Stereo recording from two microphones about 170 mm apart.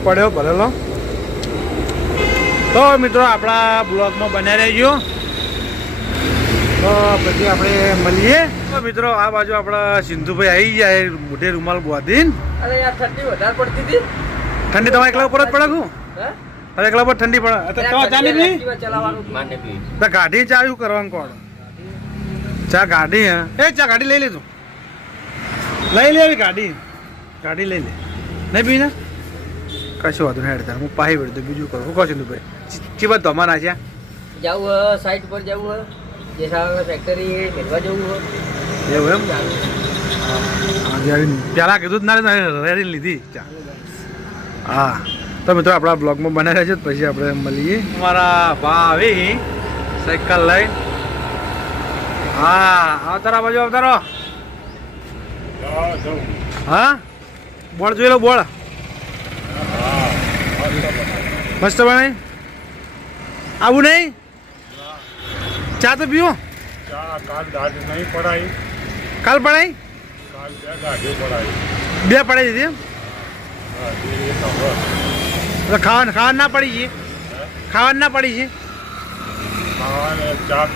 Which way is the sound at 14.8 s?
15° right (ahead or behind).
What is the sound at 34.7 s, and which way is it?
Speech, 30° right (ahead or behind).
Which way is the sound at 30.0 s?
15° right (ahead or behind).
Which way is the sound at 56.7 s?
5° right (ahead or behind).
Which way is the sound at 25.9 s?
40° right (ahead or behind).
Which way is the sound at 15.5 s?
5° right (ahead or behind).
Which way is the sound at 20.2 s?
20° right (ahead or behind).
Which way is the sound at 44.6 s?
5° left (ahead or behind).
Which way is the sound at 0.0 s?
5° right (ahead or behind).